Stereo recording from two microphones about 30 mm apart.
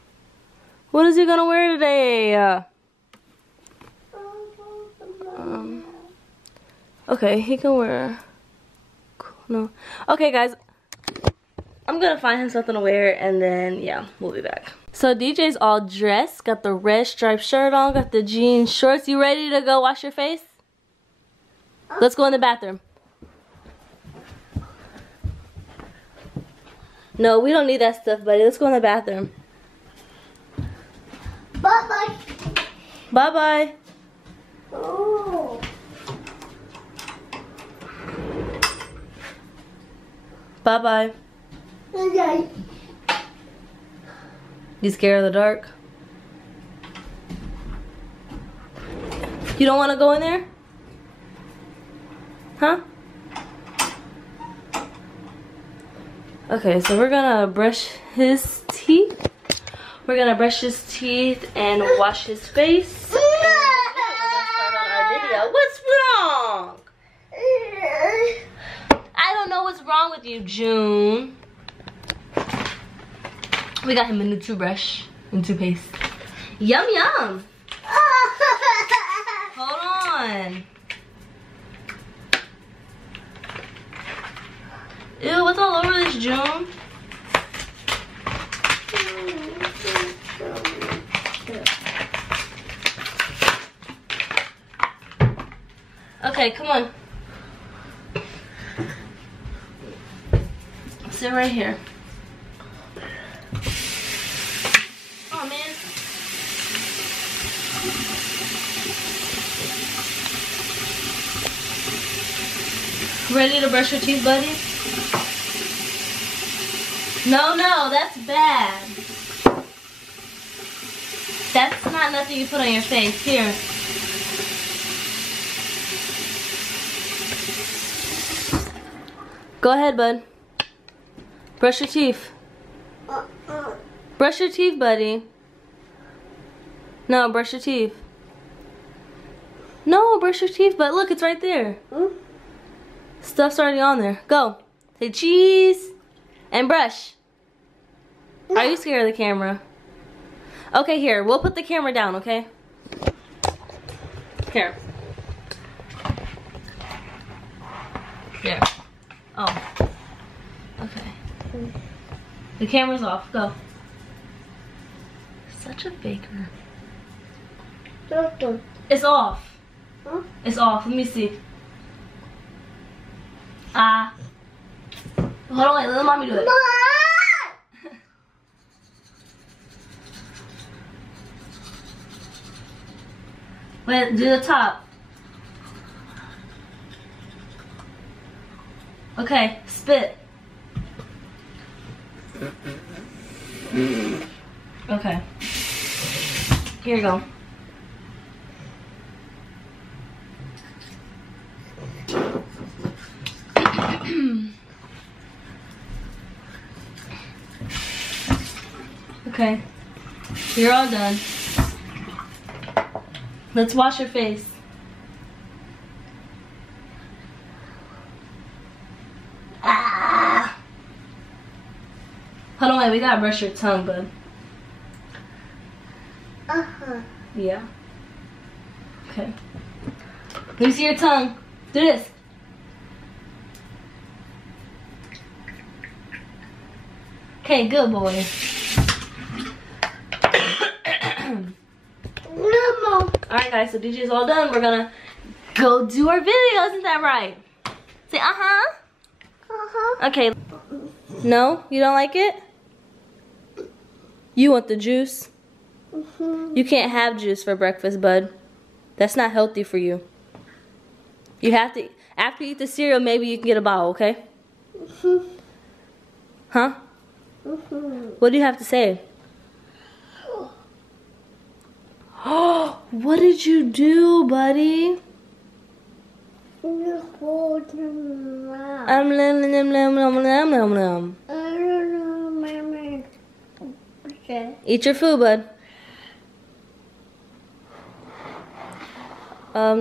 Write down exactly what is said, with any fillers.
What is he gonna wear today? Uh, um, okay, he can wear. No. Okay, guys. I'm gonna find him something to wear and then yeah, we'll be back. So D J's all dressed, got the red striped shirt on, got the jean shorts. You ready to go wash your face? Let's go in the bathroom. No, we don't need that stuff, buddy. Let's go in the bathroom. Bye-bye. Bye-bye. Oh. Bye-bye. Okay. You scared of the dark? You don't want to go in there? Huh? Okay, so we're gonna brush his teeth. We're gonna brush his teeth and wash his face. And we're gonna start on our video. What's wrong? I don't know what's wrong with you, June. We got him a new toothbrush and toothpaste. Yum yum. Hold on. Ew, what's all over this, June? Okay, come on. Sit right here. Oh man. Ready to brush your teeth, buddy? No, no, that's bad. That's not nothing you put on your face. Here. Go ahead, bud. Brush your teeth. Brush your teeth, buddy. No, brush your teeth. No, brush your teeth, bud. Look, it's right there. Stuff's already on there. Go. Say cheese. And brush. Are you scared of the camera? Okay, here. We'll put the camera down, okay? Here. Here. Oh. Okay. The camera's off. Go. Such a faker. It's off. Huh? It's off. Let me see. Ah. Hold on, wait, let mommy do it. Wait, do the top. Okay, spit. Okay. Here you go. Okay, you're all done. Let's wash your face. Ah. Hold on, wait, we gotta brush your tongue, bud. Uh-huh. Yeah. Okay. Let me see your tongue. Do this. Okay, good boy. Alright guys, so D J's all done. We're gonna go do our video, isn't that right? Say uh-huh. Uh-huh. Okay. No? You don't like it? You want the juice? Mm-hmm. You can't have juice for breakfast, bud. That's not healthy for you. You have to, after you eat the cereal, maybe you can get a bottle, okay? Mm-hmm. Huh? Mm-hmm. What do you have to say? Oh, what did you do, buddy? I'm Eat your food, bud. Um.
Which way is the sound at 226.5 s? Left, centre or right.
Centre.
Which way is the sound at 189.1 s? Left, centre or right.
Centre.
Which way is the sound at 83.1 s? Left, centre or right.
Centre.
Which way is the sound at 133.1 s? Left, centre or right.
Centre.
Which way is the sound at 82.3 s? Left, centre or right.
Centre.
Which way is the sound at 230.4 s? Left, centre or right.
Centre.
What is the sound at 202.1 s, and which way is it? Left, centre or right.
Vehicle, centre.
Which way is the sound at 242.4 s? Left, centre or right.
Centre.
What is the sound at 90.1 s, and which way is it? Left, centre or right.
Bird, centre.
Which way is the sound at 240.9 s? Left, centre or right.
Centre.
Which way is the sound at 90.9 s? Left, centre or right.
Centre.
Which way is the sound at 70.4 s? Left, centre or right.
Centre.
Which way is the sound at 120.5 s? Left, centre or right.
Centre.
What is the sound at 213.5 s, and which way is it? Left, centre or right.
A woman's voice, centre.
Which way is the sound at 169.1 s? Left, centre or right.
Centre.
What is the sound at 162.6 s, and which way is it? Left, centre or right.
A woman's voice, centre.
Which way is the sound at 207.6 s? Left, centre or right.
Centre.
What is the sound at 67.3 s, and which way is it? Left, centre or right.
Baby cry, centre.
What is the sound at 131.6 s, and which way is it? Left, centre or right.
Speech, centre.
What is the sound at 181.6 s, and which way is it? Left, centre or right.
Rub, centre.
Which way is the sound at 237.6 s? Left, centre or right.
Centre.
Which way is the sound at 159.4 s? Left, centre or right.
Centre.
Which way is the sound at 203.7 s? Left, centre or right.
Centre.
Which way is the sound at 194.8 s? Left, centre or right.
Centre.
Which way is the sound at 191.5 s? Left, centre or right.
Centre.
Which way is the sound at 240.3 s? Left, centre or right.
Centre.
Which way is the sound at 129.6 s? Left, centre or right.
Centre.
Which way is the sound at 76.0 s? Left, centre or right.
Centre.